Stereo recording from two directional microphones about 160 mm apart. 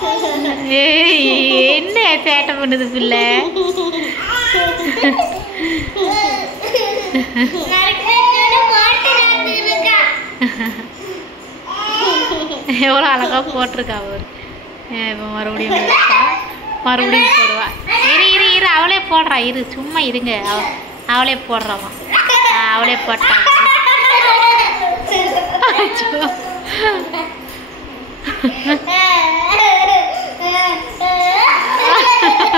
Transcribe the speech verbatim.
என்ன சேட்டை பண்ணுது பிள்ளை? எவ்வளோ அழகா போட்டிருக்கா அவர். இப்போ மறுபடியும் மறுபடியும் போடுவா. இரு இரு இரு அவளே போடுறா. இரு சும்மா இருங்க. அவ அவளே போடுறாமா. அவளே போட்டா.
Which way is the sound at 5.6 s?
10° left (ahead or behind).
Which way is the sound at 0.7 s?
5° left (ahead or behind).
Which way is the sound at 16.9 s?
80° left.